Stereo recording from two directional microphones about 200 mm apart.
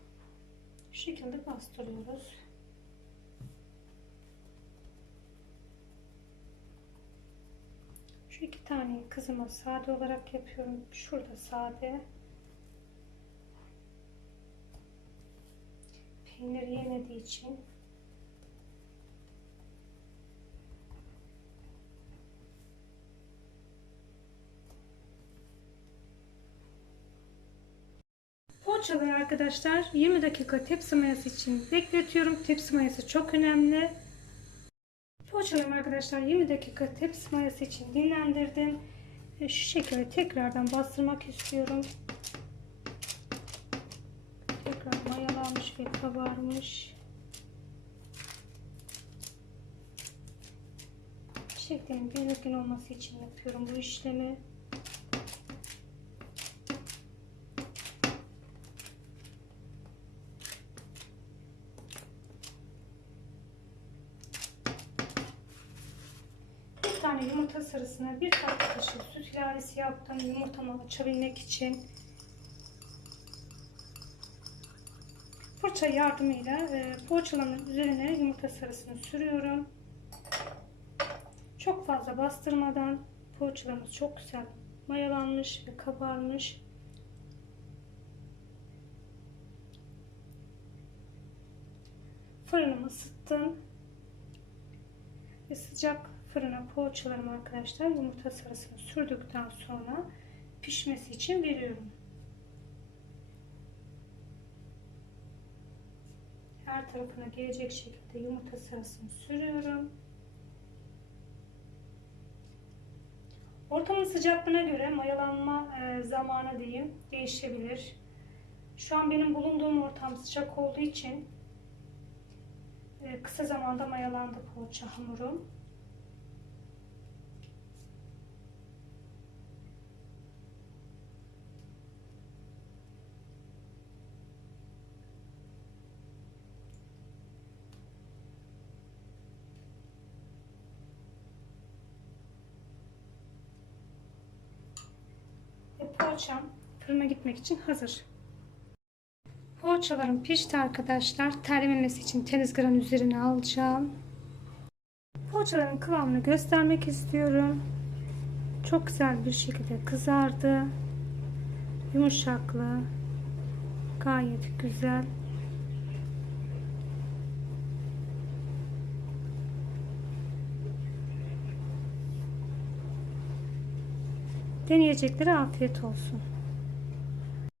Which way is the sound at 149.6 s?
Centre (ahead or behind).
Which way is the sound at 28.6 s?
35° left (ahead or behind).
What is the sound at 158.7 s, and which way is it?
A woman's voice, 10° right (ahead or behind).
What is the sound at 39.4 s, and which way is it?
Speech, 40° left (ahead or behind).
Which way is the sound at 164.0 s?
10° right (ahead or behind).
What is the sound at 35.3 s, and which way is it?
A woman's voice, 40° left (ahead or behind).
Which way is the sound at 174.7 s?
10° right (ahead or behind).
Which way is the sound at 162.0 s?
10° right (ahead or behind).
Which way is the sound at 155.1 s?
Centre (ahead or behind).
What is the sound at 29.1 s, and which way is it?
Speech, 50° left (ahead or behind).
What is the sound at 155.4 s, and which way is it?
A woman's voice, 15° right (ahead or behind).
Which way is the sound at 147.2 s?
45° left (ahead or behind).